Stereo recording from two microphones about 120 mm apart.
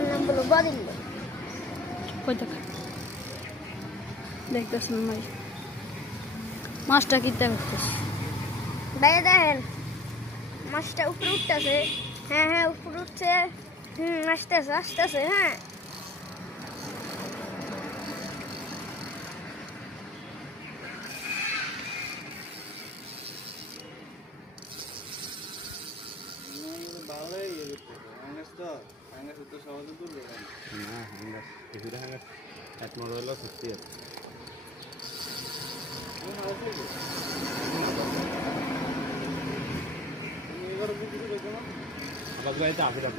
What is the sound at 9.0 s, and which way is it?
Speech, 25° left (ahead or behind).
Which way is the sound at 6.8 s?
20° left (ahead or behind).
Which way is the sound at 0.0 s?
20° left (ahead or behind).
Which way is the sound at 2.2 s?
10° left (ahead or behind).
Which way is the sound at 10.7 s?
25° left (ahead or behind).